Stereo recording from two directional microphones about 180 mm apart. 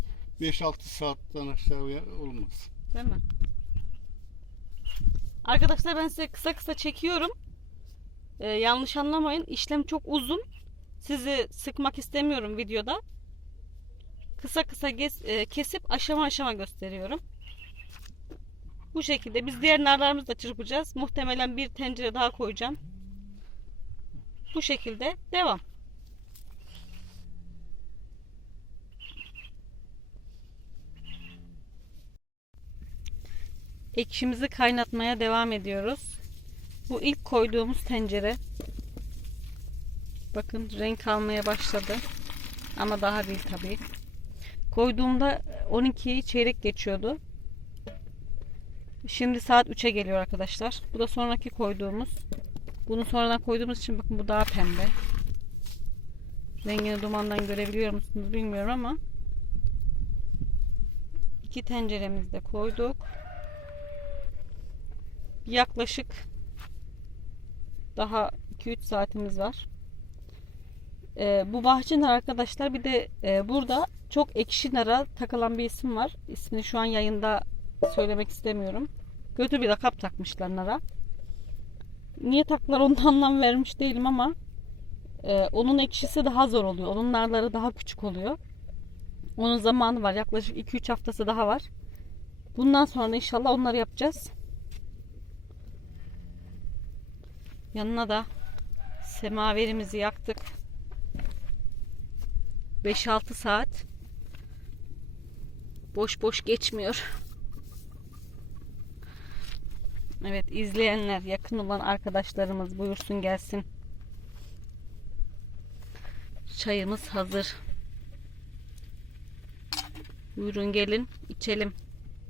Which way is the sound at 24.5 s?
10° right (ahead or behind).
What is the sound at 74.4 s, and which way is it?
Speech, 20° left (ahead or behind).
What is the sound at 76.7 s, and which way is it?
A woman's voice, 15° left (ahead or behind).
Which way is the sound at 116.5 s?
Centre (ahead or behind).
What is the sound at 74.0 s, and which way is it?
Speech, 30° left (ahead or behind).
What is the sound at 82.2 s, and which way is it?
Speech, 30° left (ahead or behind).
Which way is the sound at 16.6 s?
15° right (ahead or behind).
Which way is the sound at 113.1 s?
Centre (ahead or behind).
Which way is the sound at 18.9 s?
5° right (ahead or behind).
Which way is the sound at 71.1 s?
20° left (ahead or behind).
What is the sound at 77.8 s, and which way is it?
Speech, 25° left (ahead or behind).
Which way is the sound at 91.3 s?
15° left (ahead or behind).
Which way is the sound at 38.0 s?
15° left (ahead or behind).